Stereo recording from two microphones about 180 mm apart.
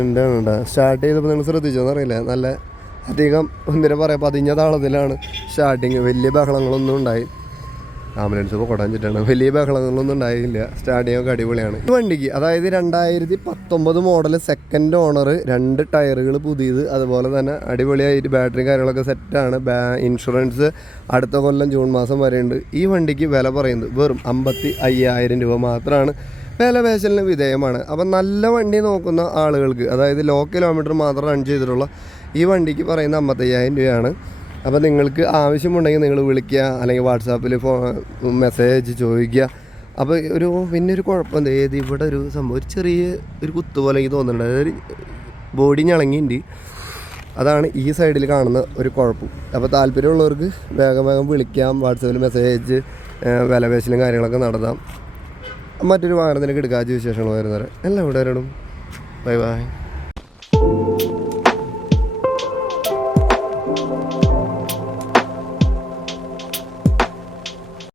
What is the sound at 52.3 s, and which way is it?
Speech, 20° right (ahead or behind).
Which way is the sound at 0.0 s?
15° left (ahead or behind).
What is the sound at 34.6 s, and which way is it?
Speech, 25° left (ahead or behind).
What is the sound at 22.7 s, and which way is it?
Speech, centre (ahead or behind).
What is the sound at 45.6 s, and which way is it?
Speech, 5° right (ahead or behind).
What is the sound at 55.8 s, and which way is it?
Speech, 25° right (ahead or behind).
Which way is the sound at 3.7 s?
5° left (ahead or behind).